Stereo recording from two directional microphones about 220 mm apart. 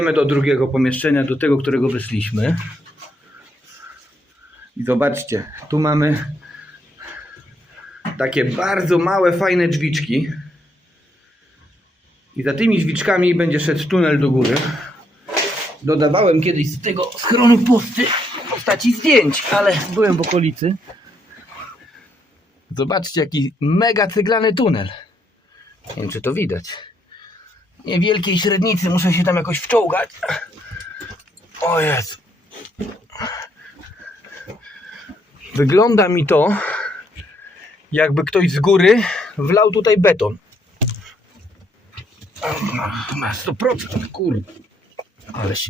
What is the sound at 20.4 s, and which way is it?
Speech, 30° right (ahead or behind).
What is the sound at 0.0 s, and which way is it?
Speech, 5° right (ahead or behind).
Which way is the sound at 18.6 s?
Centre (ahead or behind).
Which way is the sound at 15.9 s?
20° right (ahead or behind).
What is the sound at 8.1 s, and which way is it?
Speech, 5° right (ahead or behind).